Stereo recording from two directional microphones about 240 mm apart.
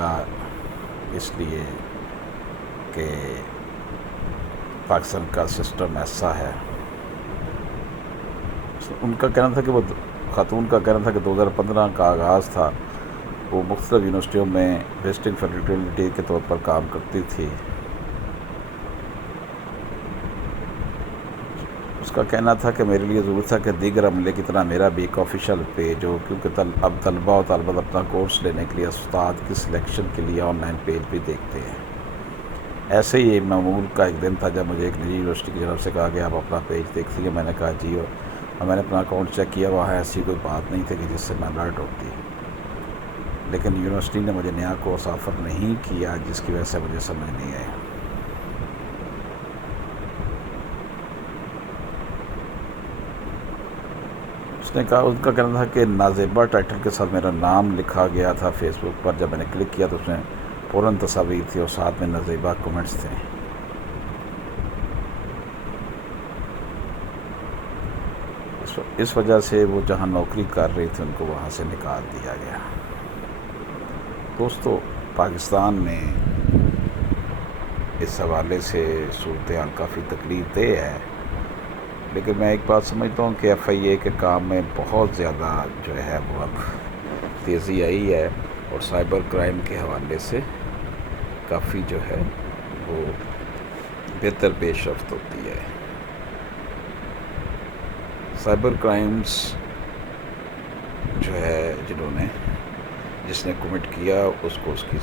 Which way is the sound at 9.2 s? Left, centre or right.
Centre.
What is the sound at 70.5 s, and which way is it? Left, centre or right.
Speech, centre.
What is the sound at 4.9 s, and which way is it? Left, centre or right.
Speech, centre.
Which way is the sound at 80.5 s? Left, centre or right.
Centre.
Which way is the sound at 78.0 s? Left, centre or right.
Centre.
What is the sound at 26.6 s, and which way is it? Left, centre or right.
Speech, centre.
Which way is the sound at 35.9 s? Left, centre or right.
Centre.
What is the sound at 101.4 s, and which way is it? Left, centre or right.
Speech, centre.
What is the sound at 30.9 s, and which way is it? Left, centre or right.
Speech, centre.